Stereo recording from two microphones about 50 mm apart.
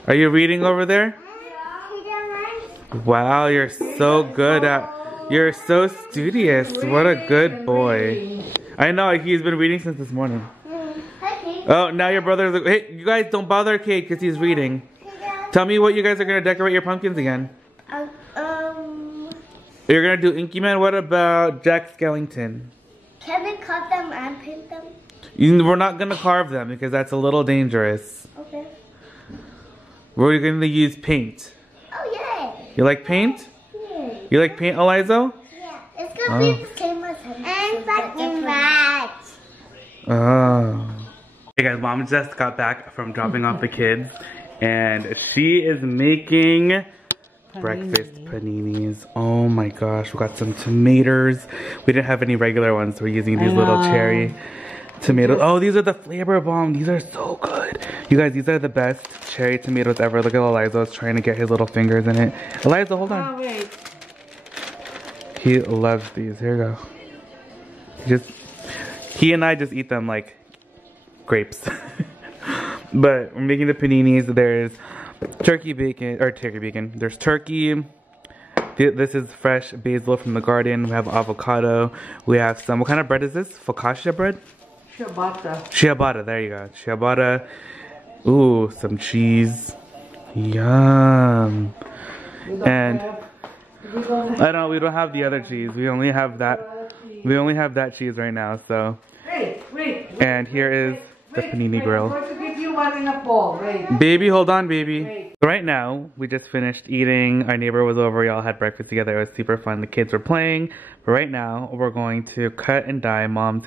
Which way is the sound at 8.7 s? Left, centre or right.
Centre.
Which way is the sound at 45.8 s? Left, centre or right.
Left.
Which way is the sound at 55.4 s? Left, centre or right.
Centre.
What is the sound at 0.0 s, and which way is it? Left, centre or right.
Speech, centre.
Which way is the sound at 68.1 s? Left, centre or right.
Centre.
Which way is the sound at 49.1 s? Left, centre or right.
Centre.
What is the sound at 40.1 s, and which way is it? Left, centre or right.
Speech, centre.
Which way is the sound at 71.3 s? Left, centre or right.
Centre.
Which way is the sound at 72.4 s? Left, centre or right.
Centre.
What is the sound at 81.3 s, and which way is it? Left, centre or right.
Speech, centre.